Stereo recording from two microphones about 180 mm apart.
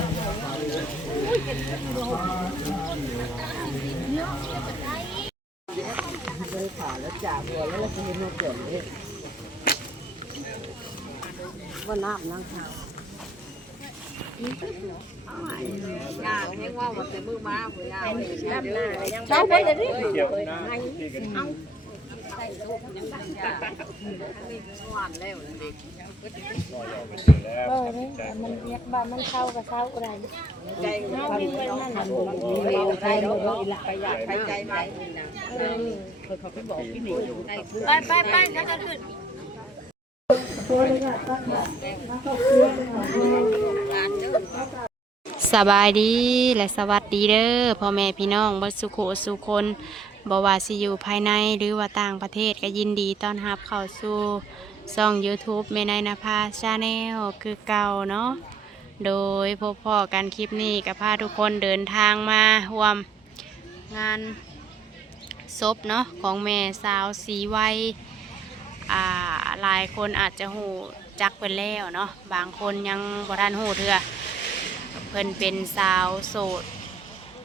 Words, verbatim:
ว่าน้ำนั่งข้าวงานให้ว่าวันแต่มือมาเวลาเช้าไปเลยดิเอาใส่ลูกยังตั้งใจนี่หวานแล้วเด็กเออนี่มันเรียกบ้านมันเข้ากับเข้าอะไรใจเราไม่ได้นั่นเราใจเราไปอยากไปใจไหมเขาไปบอกพี่หนิวไปไปไปแล้วก็ขึ้นสบายดีและสวัสดีเด้อพ่อแม่พี่น้องบ่สุขสุคนบ่ว่าสิอยู่ภายในหรือว่าต่างประเทศก็ยินดีต้อนรับเข้าสู่ช่อง YouTube แม่นายณภาชาแนลคือเก่าเนาะโดยพบพ่อกันคลิปนี้ก็พาทุกคนเดินทางมาร่วมงานศพเนาะของแม่สาวสีไว้อ่าหลายคนอาจจะหูจักเป็นแล้วเนาะบางคนยังบ่ทันหูเถื่อเพิ่นเป็นสาวโสด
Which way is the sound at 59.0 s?
Centre (ahead or behind).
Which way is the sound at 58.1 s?
Centre (ahead or behind).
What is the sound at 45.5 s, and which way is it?
Speech, 5° right (ahead or behind).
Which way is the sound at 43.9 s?
60° left (ahead or behind).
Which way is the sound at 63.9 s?
20° left (ahead or behind).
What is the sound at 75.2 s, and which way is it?
Speech, centre (ahead or behind).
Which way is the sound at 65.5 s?
Centre (ahead or behind).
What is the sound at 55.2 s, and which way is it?
Speech, centre (ahead or behind).